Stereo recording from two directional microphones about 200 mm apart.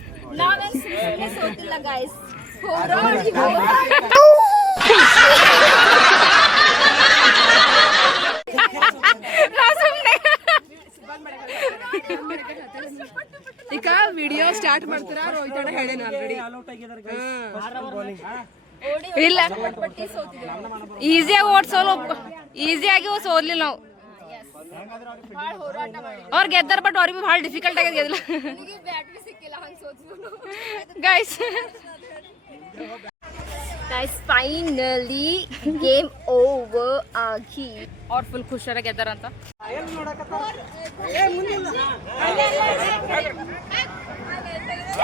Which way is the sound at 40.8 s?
55° left (ahead or behind).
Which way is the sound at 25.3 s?
Centre (ahead or behind).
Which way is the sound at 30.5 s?
Centre (ahead or behind).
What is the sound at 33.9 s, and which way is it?
Speech, 10° left (ahead or behind).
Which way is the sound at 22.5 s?
Centre (ahead or behind).